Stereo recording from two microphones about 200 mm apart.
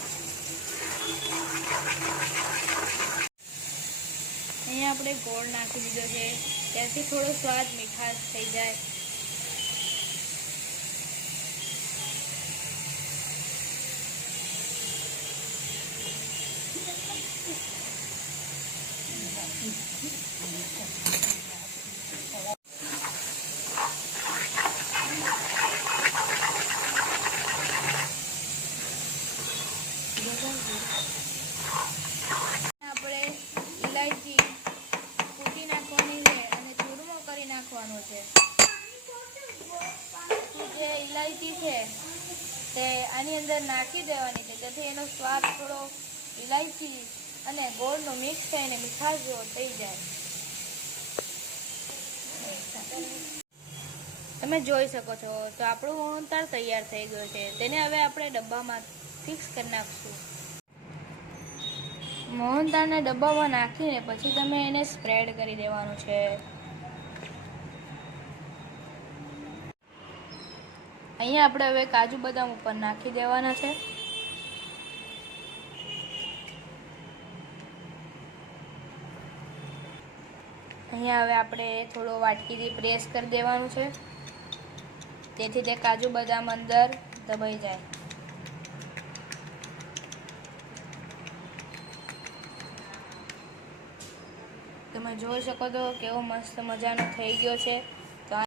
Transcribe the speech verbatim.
અહીંયા આપણે ગોળ નાખી દીધો છે, ત્યાંથી થોડો સ્વાદ મીઠાશ થઈ જાય. આપણે ઇલાયચી કૂટી નાખવાની છે અને ચૂરમો કરી નાખવાનો છે. જે ઇલાયચી છે તે આની અંદર નાખી દેવાની છે, જેથી એનો સ્વાદ થોડો ઇલાયચી અને ગોળનો મિક્સ થઈને મીઠાશ જેવો થઈ જાય. તમે જોઈ શકો છો તો આપણું મોહનથાળ તૈયાર થઈ ગયો છે. તેને હવે આપણે ડબ્બામાં ફિક્સ કરી નાખશું. મોહનથાળને ડબ્બામાં નાખીને પછી તમે એને સ્પ્રેડ કરી દેવાનું છે. અહીંયા આપણે હવે કાજુ બદામ ઉપર નાખી દેવાના છે. અહીંયા હવે આપણે થોડો વાટકીથી પ્રેસ કરી દેવાનું છે, જેથી તે કાજુ બદામ અંદર દબાઈ જાય. તમે જોઈ શકો છો કેવો મસ્ત મજાનો થઈ ગયો છે. તો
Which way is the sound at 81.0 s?
25° right (ahead or behind).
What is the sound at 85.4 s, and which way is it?
A woman's voice, 25° right (ahead or behind).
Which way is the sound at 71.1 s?
25° right (ahead or behind).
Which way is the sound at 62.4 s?
20° right (ahead or behind).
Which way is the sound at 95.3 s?
25° right (ahead or behind).